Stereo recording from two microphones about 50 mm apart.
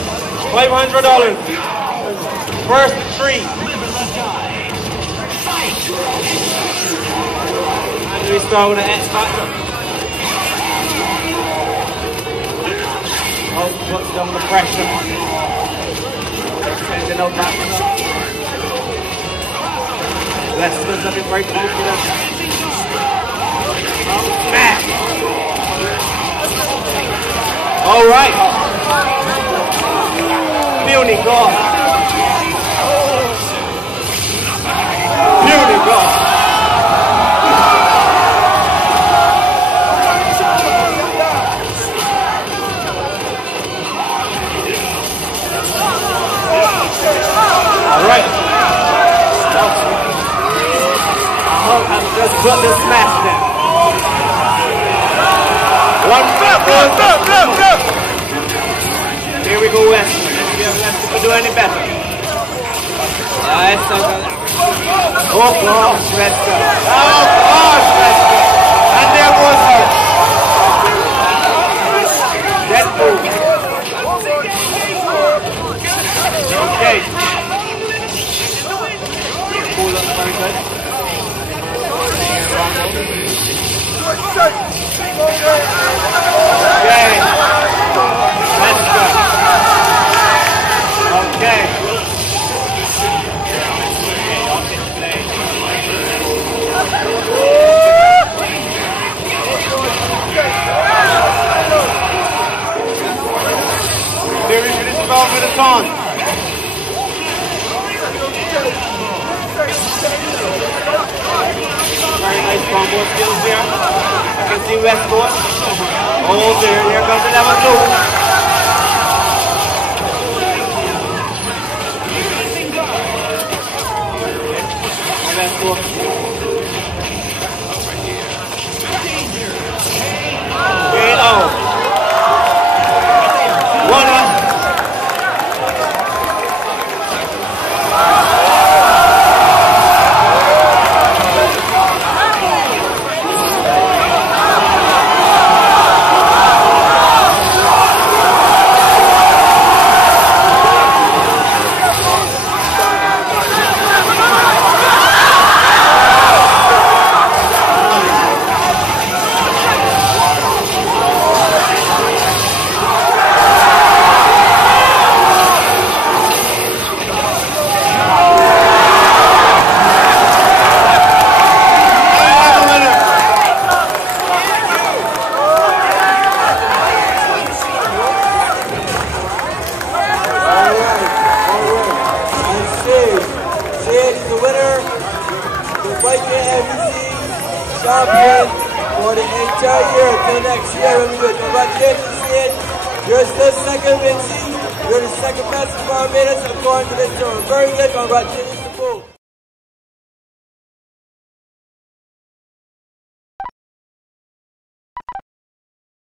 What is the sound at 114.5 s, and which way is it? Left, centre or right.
Speech, right.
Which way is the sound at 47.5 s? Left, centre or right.
Centre.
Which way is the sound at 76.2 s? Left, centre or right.
Right.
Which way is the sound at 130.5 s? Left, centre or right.
Right.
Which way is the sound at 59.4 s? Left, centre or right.
Right.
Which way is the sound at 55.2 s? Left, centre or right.
Right.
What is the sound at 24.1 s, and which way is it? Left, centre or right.
Vehicle, right.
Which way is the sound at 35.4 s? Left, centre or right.
Right.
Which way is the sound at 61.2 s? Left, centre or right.
Right.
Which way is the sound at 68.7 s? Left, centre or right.
Right.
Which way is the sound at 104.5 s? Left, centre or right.
Right.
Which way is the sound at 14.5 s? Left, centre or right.
Right.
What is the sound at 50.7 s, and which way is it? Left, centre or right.
Vehicle, right.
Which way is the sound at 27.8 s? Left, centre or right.
Right.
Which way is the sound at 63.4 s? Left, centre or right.
Right.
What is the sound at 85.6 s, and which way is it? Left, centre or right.
Vehicle, right.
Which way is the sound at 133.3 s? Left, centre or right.
Right.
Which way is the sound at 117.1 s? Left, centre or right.
Right.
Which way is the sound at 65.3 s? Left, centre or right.
Right.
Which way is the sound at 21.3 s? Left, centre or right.
Right.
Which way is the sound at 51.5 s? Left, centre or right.
Right.